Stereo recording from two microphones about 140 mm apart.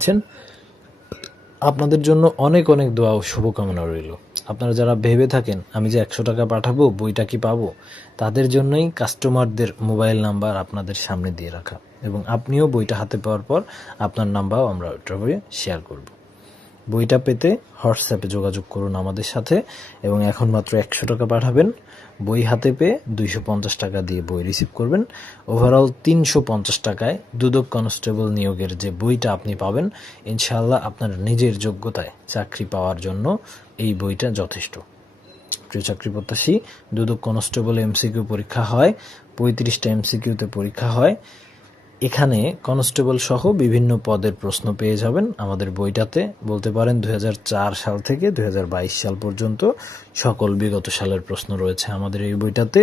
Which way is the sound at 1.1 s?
15° left (ahead or behind).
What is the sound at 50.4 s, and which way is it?
Speech, 5° left (ahead or behind).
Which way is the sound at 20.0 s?
15° left (ahead or behind).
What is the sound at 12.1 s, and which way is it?
Speech, 10° left (ahead or behind).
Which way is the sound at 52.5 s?
25° left (ahead or behind).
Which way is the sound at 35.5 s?
20° left (ahead or behind).